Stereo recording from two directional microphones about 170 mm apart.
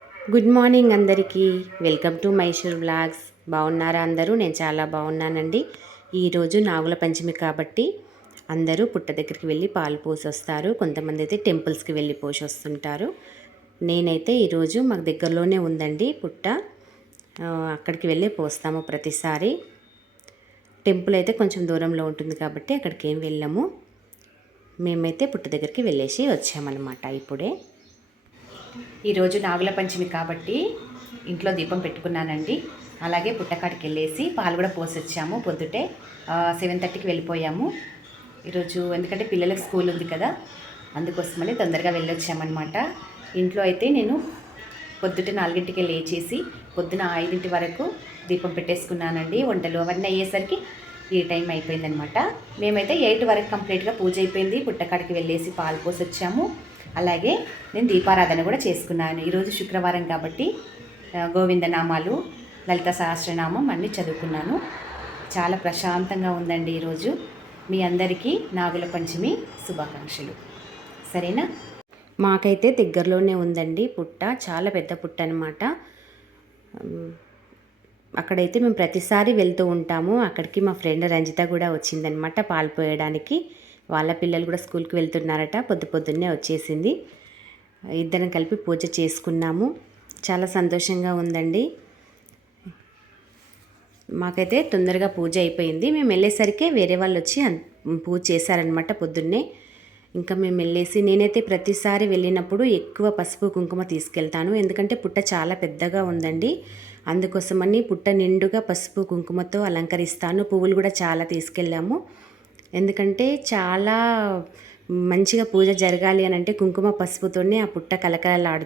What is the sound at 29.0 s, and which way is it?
A woman's voice, 10° right (ahead or behind).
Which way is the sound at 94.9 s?
5° right (ahead or behind).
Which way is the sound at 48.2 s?
10° right (ahead or behind).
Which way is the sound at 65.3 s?
5° right (ahead or behind).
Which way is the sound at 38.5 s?
10° right (ahead or behind).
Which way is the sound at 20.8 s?
15° right (ahead or behind).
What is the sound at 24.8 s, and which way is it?
Speech, 15° right (ahead or behind).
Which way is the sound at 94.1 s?
20° right (ahead or behind).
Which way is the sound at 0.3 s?
15° right (ahead or behind).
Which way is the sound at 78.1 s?
15° right (ahead or behind).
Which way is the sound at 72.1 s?
25° right (ahead or behind).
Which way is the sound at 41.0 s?
10° right (ahead or behind).